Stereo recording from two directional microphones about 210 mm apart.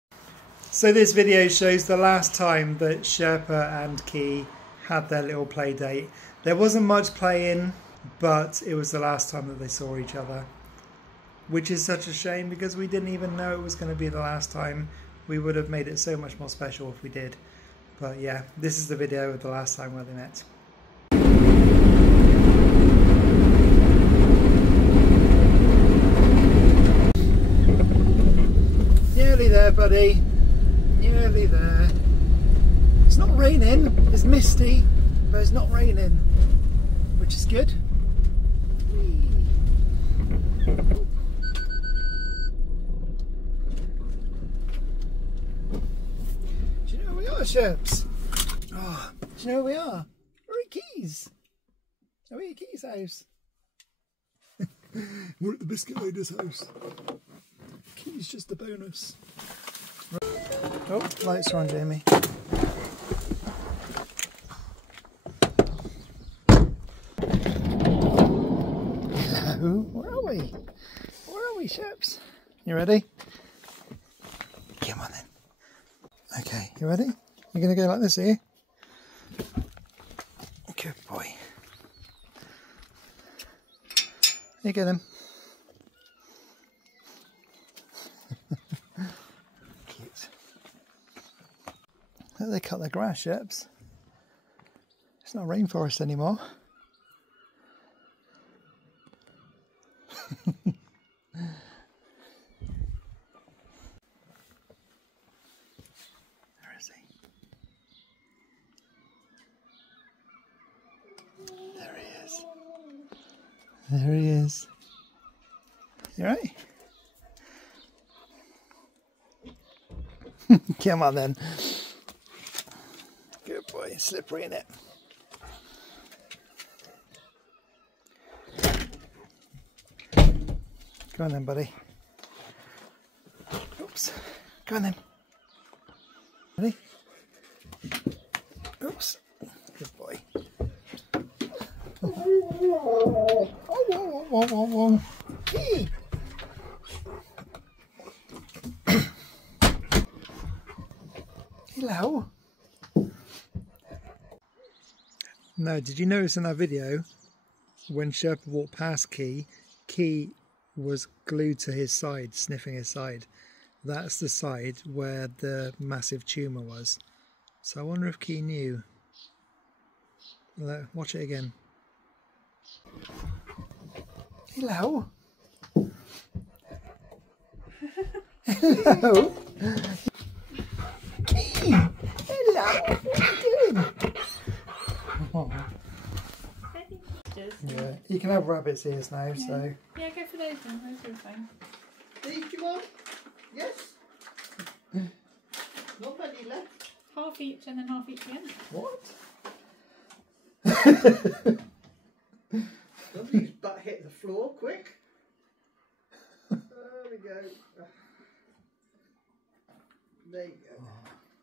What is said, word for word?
So this video shows the last time that Sherpa and Key had their little play date. There wasn't much playing, but it was the last time that they saw each other, which is such a shame because we didn't even know it was going to be the last time. We would have made it so much more special if we did. But yeah, this is the video of the last time where they met. Nearly there, buddy. Nearly there. It's not raining. It's misty, but it's not raining, which is good. Do you know where we are, Sherps? Oh, do you know where we are? We're at Keys. Are we at Keys' house? We're at the biscuit lady's house. Keys just a bonus. Oh, lights are on, Jamie. Hello, where are we? Where are we, Sherps? You ready? Come on then. Okay, you ready? You're going to go like this, are you? Good boy. There you go then. Cute. Look, they cut their grass, Sherps. It's not rainforest anymore. Where is he? There he is. There he is. You right? Come on then. Good boy, slippery in it. Go on then, buddy. Oops. Go on then. Ready? Oops. Good boy. Oh, whoa, whoa, whoa, whoa. Key. Hello. No, did you notice in that video when Sherpa walked past Key, Key was glued to his side, sniffing his side. That's the side where the massive tumour was. So I wonder if Key knew. Watch it again. Hello. Hello. Key. Hello. What are you doing? Oh. Yeah, you can have rabbit's ears now, yeah. So. Yeah, go for those then. Those are fine. These you want? Yes. Nobody left. Half each and then half each again. What? Somebody's butt hit the floor, quick. There we go. There you go.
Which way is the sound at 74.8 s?
10° left (ahead or behind).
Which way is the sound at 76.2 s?
20° left (ahead or behind).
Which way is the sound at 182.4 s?
5° left (ahead or behind).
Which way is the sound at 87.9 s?
20° left (ahead or behind).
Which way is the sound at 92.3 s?
Centre (ahead or behind).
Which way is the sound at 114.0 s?
5° left (ahead or behind).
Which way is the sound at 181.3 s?
5° left (ahead or behind).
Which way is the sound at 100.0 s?
Centre (ahead or behind).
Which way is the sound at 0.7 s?
10° left (ahead or behind).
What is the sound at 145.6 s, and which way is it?
Music, 15° left (ahead or behind).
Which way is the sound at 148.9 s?
20° left (ahead or behind).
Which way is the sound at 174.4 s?
5° left (ahead or behind).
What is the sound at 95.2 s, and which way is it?
Speech, 5° left (ahead or behind).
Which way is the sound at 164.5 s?
10° left (ahead or behind).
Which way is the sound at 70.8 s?
10° left (ahead or behind).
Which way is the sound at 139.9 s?
10° left (ahead or behind).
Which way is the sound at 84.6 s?
10° left (ahead or behind).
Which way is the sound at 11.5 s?
10° left (ahead or behind).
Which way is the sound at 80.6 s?
5° left (ahead or behind).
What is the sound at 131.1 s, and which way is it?
Speech, 10° left (ahead or behind).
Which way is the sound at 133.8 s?
5° left (ahead or behind).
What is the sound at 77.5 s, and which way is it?
Speech, 15° left (ahead or behind).